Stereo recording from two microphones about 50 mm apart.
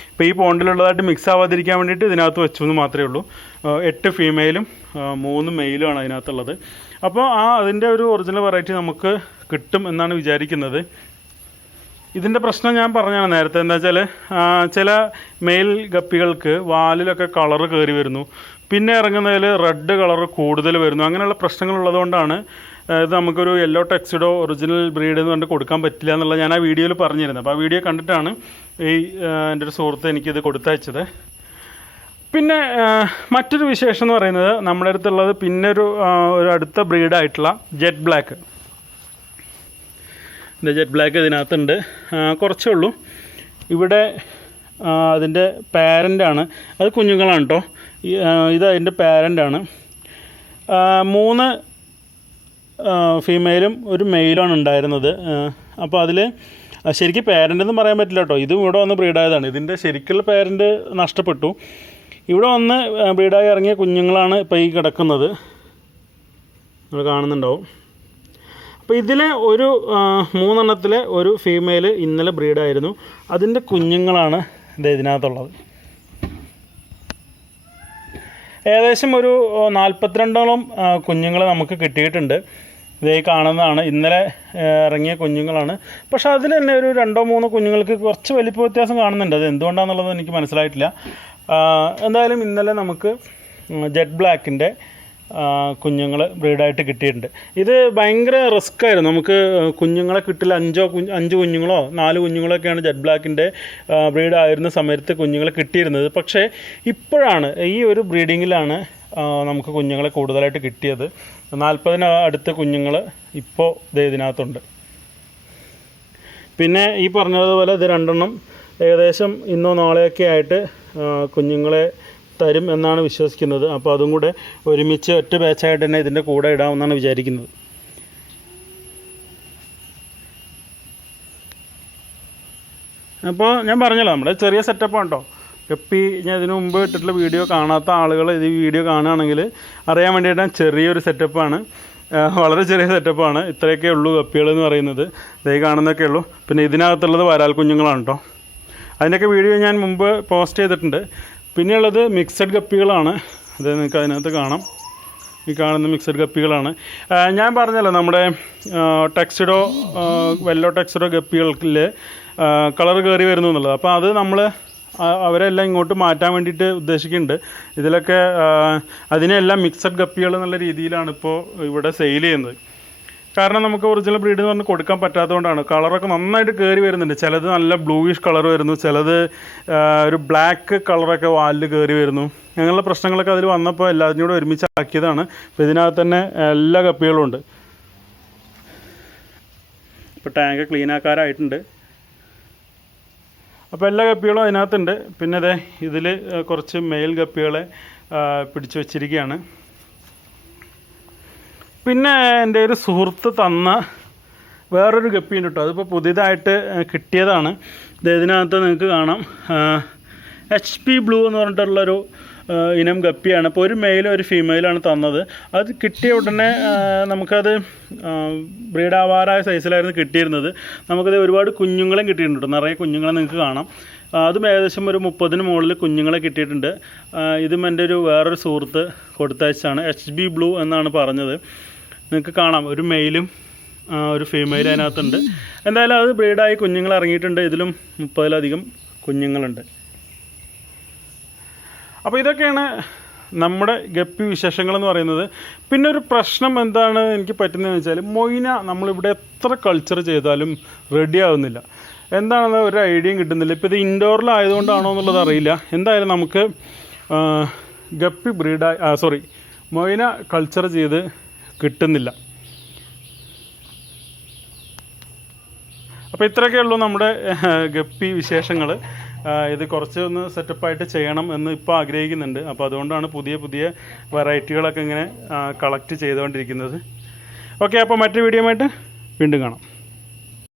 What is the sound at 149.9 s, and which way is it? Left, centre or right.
A man's voice, right.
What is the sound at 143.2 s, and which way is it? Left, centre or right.
Speech, right.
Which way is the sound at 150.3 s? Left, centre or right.
Right.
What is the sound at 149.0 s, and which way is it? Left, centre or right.
Speech, right.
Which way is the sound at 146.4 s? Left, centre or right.
Right.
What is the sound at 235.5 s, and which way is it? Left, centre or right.
A man's voice, right.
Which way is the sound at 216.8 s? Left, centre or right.
Centre.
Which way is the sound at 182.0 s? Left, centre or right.
Right.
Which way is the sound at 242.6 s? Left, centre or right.
Right.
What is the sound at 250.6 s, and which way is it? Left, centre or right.
Speech, right.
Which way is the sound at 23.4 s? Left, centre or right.
Right.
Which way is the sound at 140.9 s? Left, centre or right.
Right.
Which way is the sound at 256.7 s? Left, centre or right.
Centre.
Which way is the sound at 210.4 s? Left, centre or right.
Right.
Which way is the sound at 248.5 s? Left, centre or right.
Right.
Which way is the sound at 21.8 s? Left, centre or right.
Right.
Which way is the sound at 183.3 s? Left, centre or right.
Right.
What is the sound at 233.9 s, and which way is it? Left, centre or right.
Speech, centre.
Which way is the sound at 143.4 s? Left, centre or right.
Centre.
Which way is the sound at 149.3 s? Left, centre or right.
Right.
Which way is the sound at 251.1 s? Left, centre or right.
Right.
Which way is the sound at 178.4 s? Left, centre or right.
Right.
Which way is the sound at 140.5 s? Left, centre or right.
Right.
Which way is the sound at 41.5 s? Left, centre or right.
Right.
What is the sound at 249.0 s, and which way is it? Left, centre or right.
Speech, centre.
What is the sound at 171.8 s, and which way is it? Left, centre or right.
A man's voice, centre.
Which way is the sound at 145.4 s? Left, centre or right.
Right.